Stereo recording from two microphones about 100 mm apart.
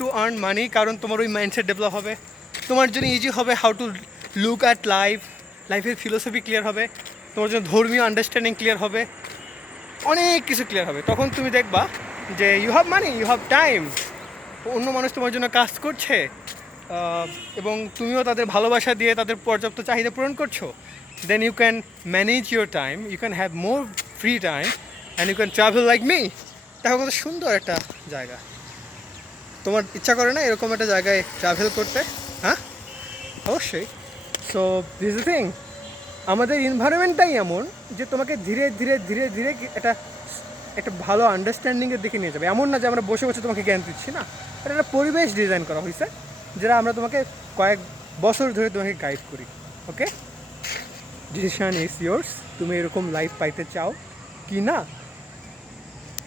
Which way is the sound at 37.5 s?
30° right (ahead or behind).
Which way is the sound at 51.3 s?
20° right (ahead or behind).